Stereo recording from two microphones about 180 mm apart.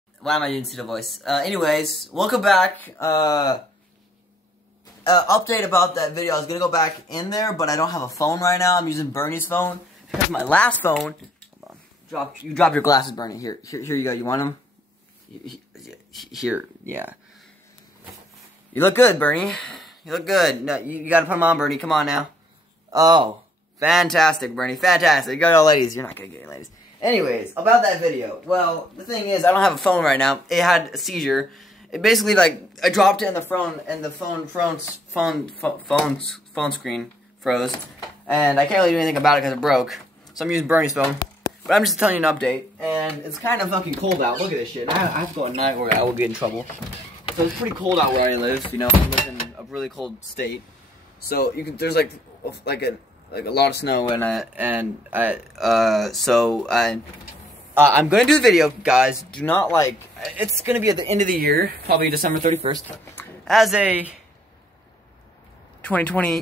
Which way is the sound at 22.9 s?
20° right (ahead or behind).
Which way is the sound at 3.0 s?
20° left (ahead or behind).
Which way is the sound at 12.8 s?
20° left (ahead or behind).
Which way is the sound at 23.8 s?
Centre (ahead or behind).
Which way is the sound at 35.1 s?
Centre (ahead or behind).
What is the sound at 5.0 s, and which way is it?
Speech, 20° left (ahead or behind).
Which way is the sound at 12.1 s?
5° left (ahead or behind).